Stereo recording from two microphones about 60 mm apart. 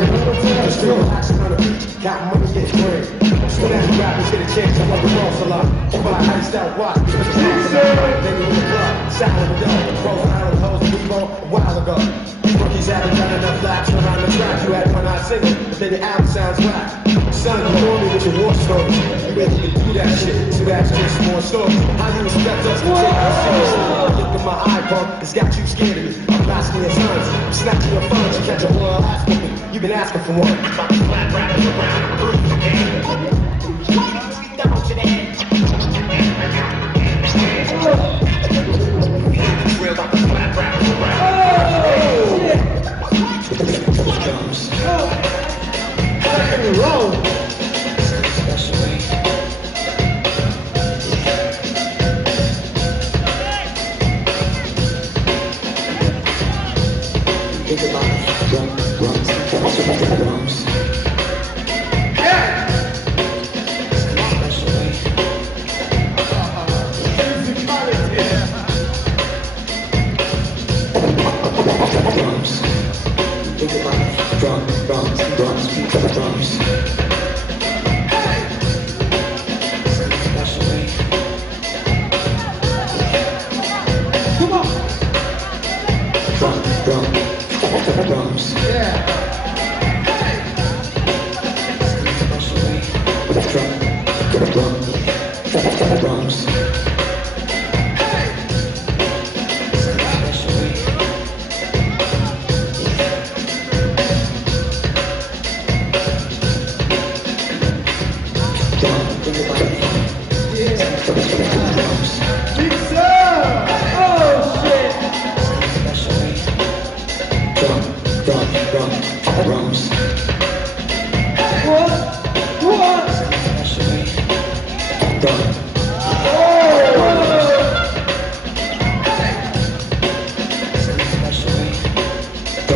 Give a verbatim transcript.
Got money, get bread. Still as rappers get a chance to love the boss a lot. But I iced out watch because it's awesome. Then we in the club, salad with dough. Pros island hoes, we go a while ago. Rookies haven't done enough laps around the track. You had one hot single, but then your album sounds whack. Son, you know me with your war stories. You ready to do that shit, so that's just more stories. How you expect us to take us seriously? Look at my iPhone, it's got you scared of me. I'm asking your sons, I'm snatching your phones, you catch a royal ass with me. You've been asking for one. Flat rapping around, proof again. Double to the head. Real about the flat rapping around. Oh, wrong. Think about it. Drum, drums, drums, drums. Yeah. Drums. Think about it. Drum, drums, drums, drums. Hey. Special way. Come on. Drum, drum. Drums. Yeah. Hey. Drum. Drum. Drums. Hey. Drum. Think about it. Yeah. Drums. Pizza. Oh shit. Special way. Drum. Drum, drum, drums. What? What? Drum. Oh!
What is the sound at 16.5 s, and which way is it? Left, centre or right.
Music, right.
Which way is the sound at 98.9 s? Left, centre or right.
Right.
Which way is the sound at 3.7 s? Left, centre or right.
Right.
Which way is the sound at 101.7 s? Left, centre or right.
Right.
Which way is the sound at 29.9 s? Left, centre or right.
Right.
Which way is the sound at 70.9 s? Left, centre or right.
Right.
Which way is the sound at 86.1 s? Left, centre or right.
Right.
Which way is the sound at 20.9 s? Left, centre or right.
Right.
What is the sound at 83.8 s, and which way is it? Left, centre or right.
Music, right.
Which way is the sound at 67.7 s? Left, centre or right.
Right.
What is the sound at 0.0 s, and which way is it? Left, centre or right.
Music, right.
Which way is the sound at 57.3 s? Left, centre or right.
Right.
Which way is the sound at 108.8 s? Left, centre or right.
Right.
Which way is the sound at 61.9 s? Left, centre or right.
Right.